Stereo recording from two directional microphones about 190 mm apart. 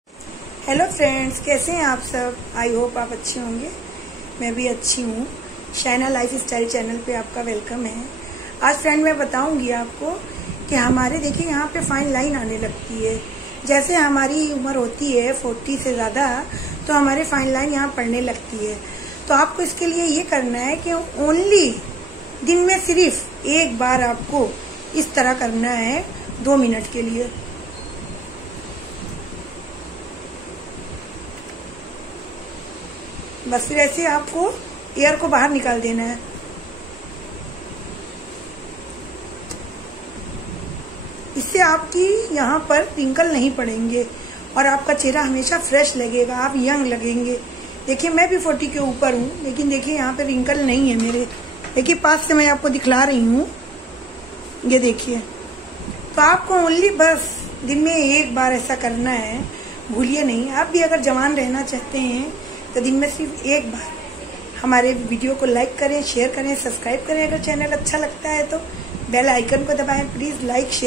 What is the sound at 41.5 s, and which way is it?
A woman's voice, 15° left (ahead or behind).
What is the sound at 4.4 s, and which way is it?
A woman's voice, 15° left (ahead or behind).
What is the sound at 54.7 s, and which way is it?
A woman's voice, 25° left (ahead or behind).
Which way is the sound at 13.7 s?
15° left (ahead or behind).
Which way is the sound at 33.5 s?
15° left (ahead or behind).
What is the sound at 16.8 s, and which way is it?
A woman's voice, 15° left (ahead or behind).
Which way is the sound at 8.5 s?
15° left (ahead or behind).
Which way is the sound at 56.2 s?
20° left (ahead or behind).